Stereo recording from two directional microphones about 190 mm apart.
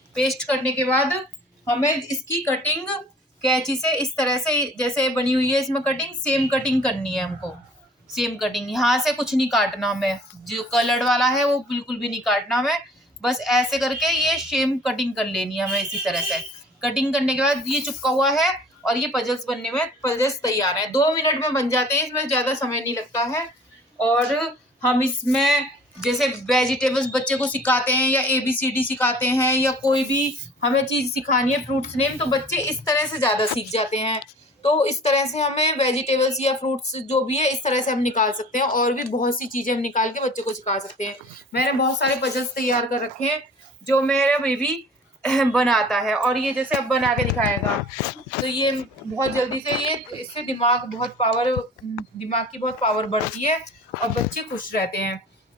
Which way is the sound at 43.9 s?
5° left (ahead or behind).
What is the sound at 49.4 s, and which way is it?
A woman's voice, 25° left (ahead or behind).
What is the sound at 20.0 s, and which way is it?
Speech, 15° left (ahead or behind).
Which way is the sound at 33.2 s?
30° left (ahead or behind).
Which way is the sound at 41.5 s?
60° left (ahead or behind).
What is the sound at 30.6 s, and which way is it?
A woman's voice, 85° left.